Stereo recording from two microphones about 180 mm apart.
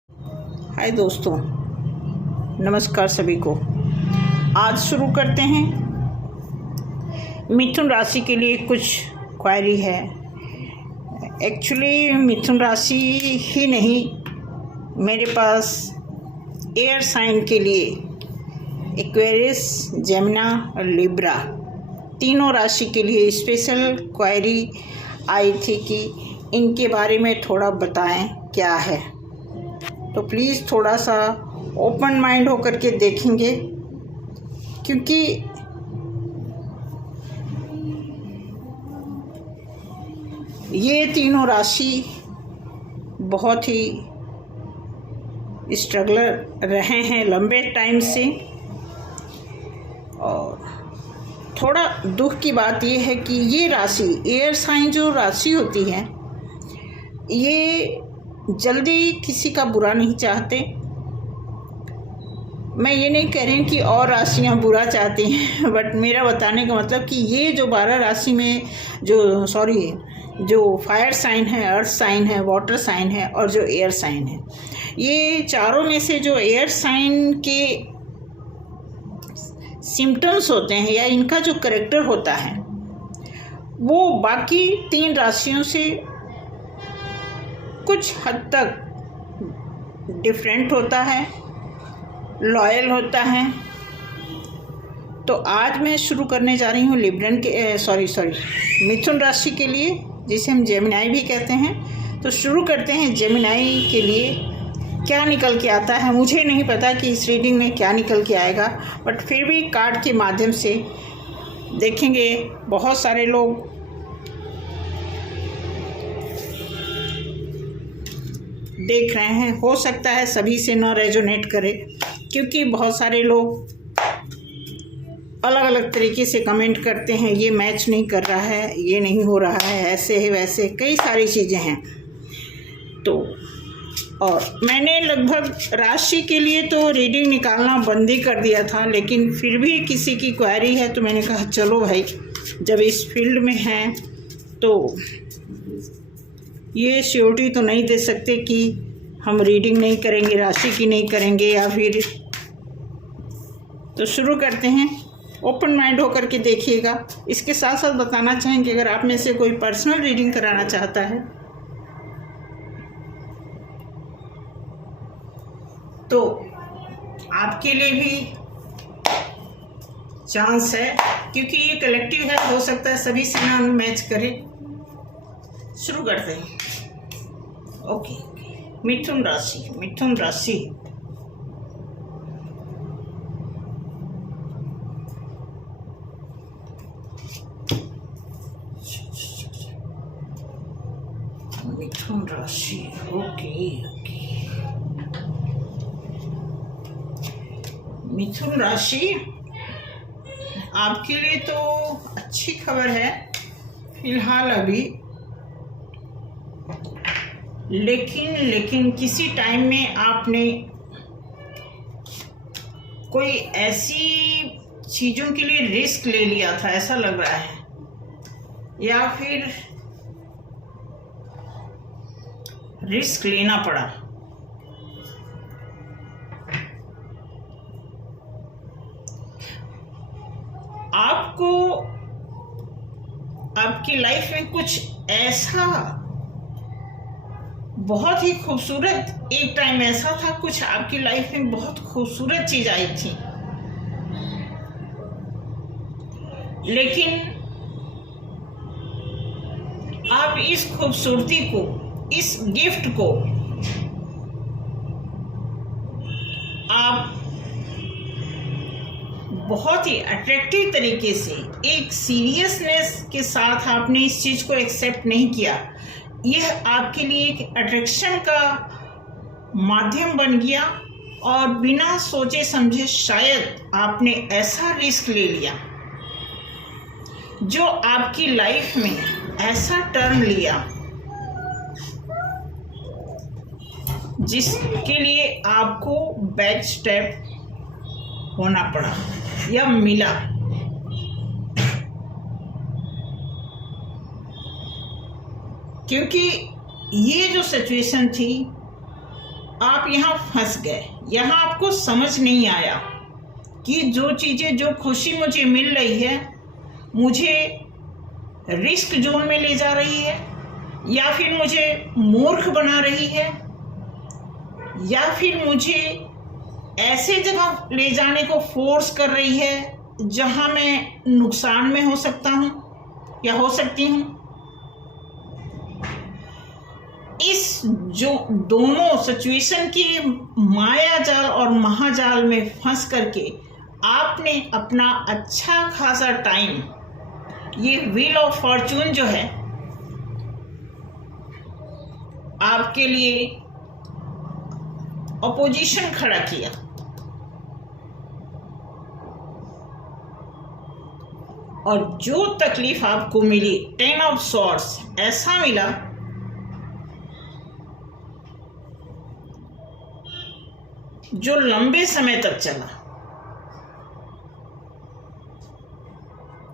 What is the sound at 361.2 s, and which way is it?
A woman's voice, 40° right (ahead or behind).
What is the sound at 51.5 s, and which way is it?
A woman's voice, 30° right (ahead or behind).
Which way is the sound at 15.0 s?
20° right (ahead or behind).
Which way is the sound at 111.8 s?
35° right (ahead or behind).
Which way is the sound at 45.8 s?
30° right (ahead or behind).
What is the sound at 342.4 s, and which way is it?
A man's voice, 35° right (ahead or behind).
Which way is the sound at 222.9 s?
45° right (ahead or behind).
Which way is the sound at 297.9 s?
35° right (ahead or behind).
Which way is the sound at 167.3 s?
55° right (ahead or behind).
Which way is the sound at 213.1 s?
45° right (ahead or behind).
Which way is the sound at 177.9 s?
45° right (ahead or behind).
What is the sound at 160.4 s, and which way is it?
Speech, 45° right (ahead or behind).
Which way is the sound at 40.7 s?
25° right (ahead or behind).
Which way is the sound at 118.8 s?
30° right (ahead or behind).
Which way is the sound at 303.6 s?
35° right (ahead or behind).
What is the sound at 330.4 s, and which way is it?
A man's voice, 40° right (ahead or behind).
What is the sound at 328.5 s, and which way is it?
A man's voice, 35° right (ahead or behind).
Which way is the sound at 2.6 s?
10° right (ahead or behind).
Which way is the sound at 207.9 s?
45° right (ahead or behind).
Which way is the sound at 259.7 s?
40° right (ahead or behind).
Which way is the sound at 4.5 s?
15° right (ahead or behind).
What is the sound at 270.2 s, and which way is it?
A woman's voice, 40° right (ahead or behind).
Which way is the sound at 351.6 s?
35° right (ahead or behind).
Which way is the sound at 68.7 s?
25° right (ahead or behind).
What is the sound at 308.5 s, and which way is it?
Speech, 35° right (ahead or behind).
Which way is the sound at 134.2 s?
35° right (ahead or behind).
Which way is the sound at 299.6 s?
40° right (ahead or behind).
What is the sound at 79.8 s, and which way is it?
A woman's voice, 30° right (ahead or behind).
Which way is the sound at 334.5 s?
40° right (ahead or behind).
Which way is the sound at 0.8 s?
40° right (ahead or behind).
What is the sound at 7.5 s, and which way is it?
A woman's voice, 10° right (ahead or behind).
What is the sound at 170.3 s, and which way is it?
Speech, 55° right (ahead or behind).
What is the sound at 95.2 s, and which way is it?
A woman's voice, 25° right (ahead or behind).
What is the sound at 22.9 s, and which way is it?
A woman's voice, 20° right (ahead or behind).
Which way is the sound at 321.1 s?
40° right (ahead or behind).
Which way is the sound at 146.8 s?
35° right (ahead or behind).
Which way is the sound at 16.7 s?
20° right (ahead or behind).